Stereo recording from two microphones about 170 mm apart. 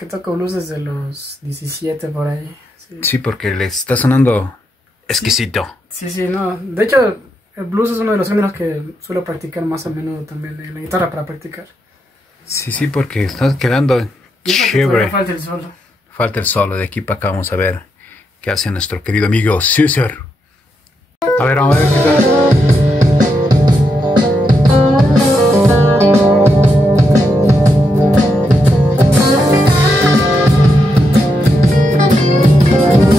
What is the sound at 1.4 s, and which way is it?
Speech, 20° right (ahead or behind).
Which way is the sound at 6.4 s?
15° right (ahead or behind).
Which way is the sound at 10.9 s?
15° right (ahead or behind).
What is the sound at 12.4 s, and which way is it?
Speech, 15° left (ahead or behind).